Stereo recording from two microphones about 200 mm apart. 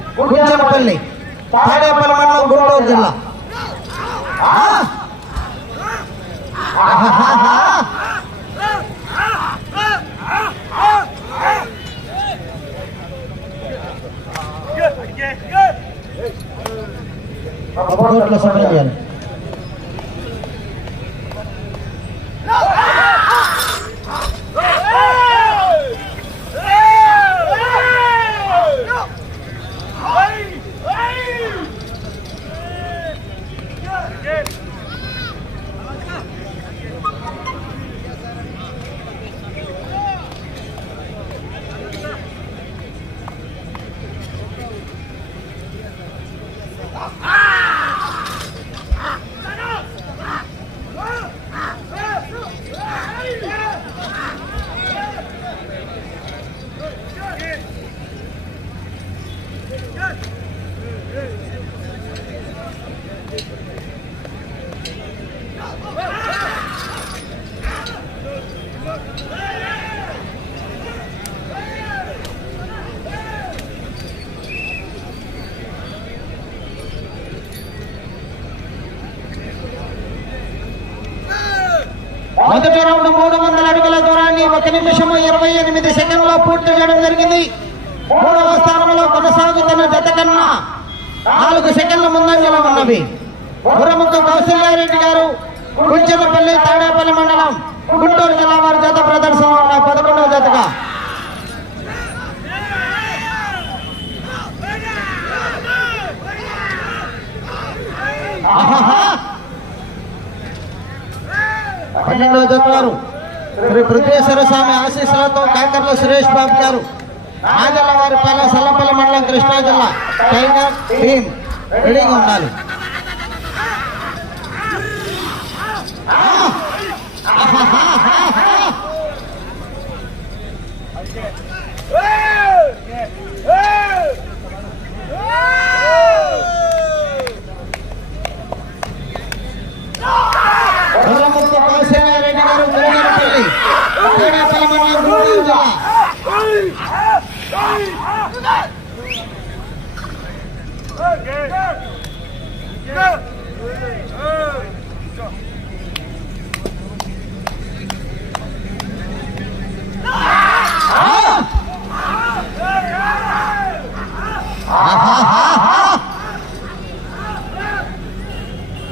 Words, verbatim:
कुंचनपल्ली ताडेपल्ली मंडल गुंटूరు जिल्हा కోట్ల సమయం మొదటి రౌండ్ మూడు వందల అడుగుల దూరాన్ని ఒక నిమిషము ఇరవై ఎనిమిది సెకండ్లో పూర్తి చేయడం జరిగింది. మూడవ స్థానంలో కొనసాగుతున్న జత కన్నా నాలుగు సెకండ్ల ముందంజలో ఉన్నవి. గురముఖ కౌశల్యారెడ్డి గారు కుంచనపల్లి తాడేపల్లి మండలం గుంటూరు జిల్లా వారి జత ప్రదర్శన పదకొండవ జతగా పన్నెండవ జత వారు శ్రీ పృథ్వేశ్వర స్వామి ఆశీస్సులతో కాకర్ల సురేష్ బాబు గారు ఆంజల వారి పైన సల్లపల్లి మండలం కృష్ణా జిల్లా టైగర్ టీం రెడీగా ఉండాలి.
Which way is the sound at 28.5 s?
Centre (ahead or behind).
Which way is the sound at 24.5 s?
10° left (ahead or behind).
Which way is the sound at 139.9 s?
10° left (ahead or behind).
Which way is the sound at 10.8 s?
5° left (ahead or behind).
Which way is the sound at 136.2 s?
30° left (ahead or behind).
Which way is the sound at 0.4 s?
15° right (ahead or behind).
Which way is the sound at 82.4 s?
50° right (ahead or behind).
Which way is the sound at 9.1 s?
5° right (ahead or behind).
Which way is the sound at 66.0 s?
Centre (ahead or behind).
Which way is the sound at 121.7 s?
60° right (ahead or behind).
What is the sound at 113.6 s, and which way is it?
Speech, 55° right (ahead or behind).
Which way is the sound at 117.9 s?
5° right (ahead or behind).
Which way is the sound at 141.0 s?
45° right (ahead or behind).